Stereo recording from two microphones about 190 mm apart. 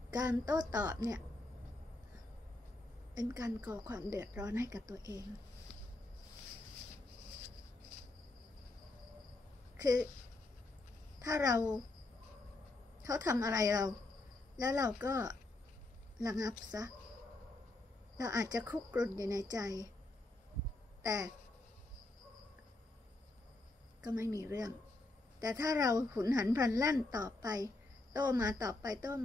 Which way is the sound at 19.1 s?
20° right (ahead or behind).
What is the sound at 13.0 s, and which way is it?
Speech, 20° right (ahead or behind).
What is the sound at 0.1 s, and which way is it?
Speech, 20° right (ahead or behind).